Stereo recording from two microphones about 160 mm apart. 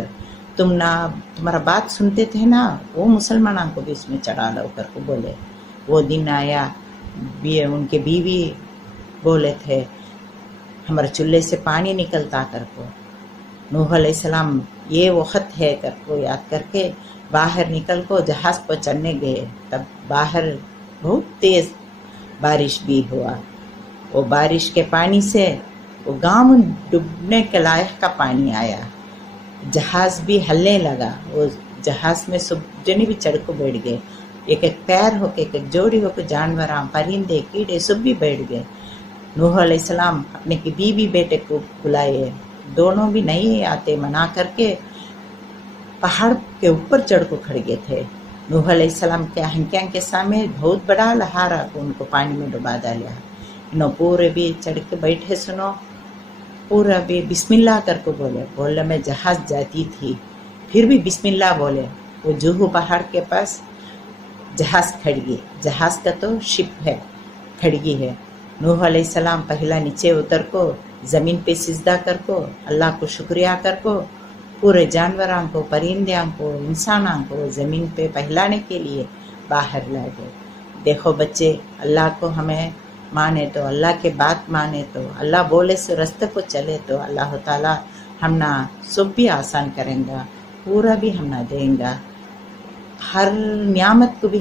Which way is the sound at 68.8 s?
10° left (ahead or behind).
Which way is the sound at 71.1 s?
20° left (ahead or behind).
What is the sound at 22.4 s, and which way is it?
Speech, 15° left (ahead or behind).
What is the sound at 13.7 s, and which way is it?
Speech, 20° left (ahead or behind).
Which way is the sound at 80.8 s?
20° left (ahead or behind).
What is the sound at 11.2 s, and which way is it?
Speech, 15° left (ahead or behind).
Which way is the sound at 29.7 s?
15° left (ahead or behind).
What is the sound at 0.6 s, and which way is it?
Speech, 15° left (ahead or behind).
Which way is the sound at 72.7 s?
10° left (ahead or behind).